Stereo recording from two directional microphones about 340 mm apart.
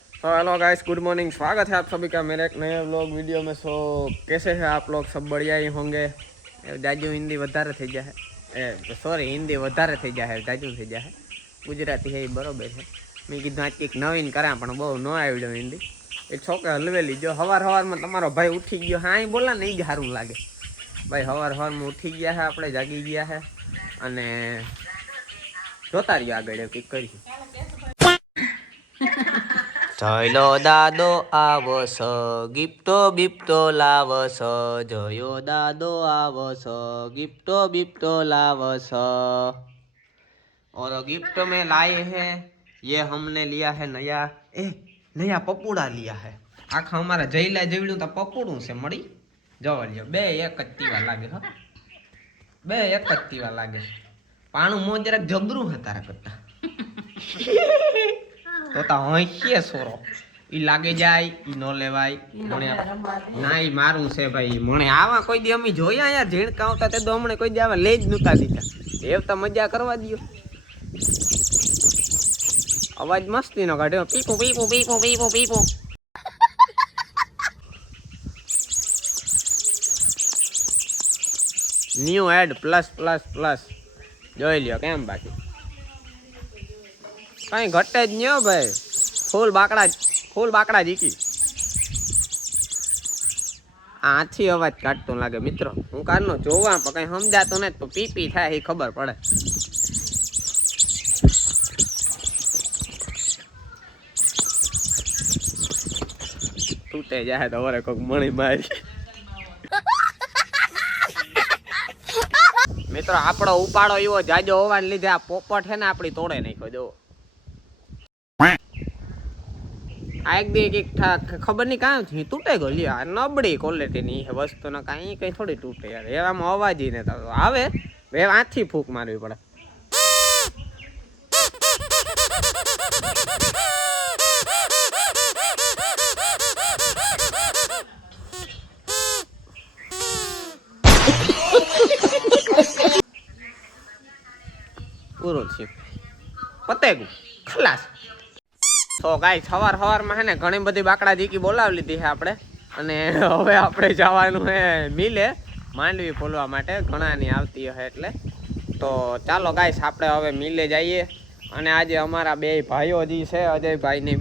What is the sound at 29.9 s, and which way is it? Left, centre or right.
Speech, centre.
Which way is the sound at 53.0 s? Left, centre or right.
Centre.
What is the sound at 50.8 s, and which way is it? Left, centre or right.
Speech, centre.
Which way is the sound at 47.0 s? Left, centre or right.
Centre.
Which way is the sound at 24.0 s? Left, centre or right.
Centre.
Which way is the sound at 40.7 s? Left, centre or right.
Centre.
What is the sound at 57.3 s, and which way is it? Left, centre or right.
Speech, centre.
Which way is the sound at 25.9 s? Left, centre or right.
Centre.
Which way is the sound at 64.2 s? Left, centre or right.
Centre.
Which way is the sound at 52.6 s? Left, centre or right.
Centre.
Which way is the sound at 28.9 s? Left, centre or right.
Left.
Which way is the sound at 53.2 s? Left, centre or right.
Centre.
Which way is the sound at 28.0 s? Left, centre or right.
Centre.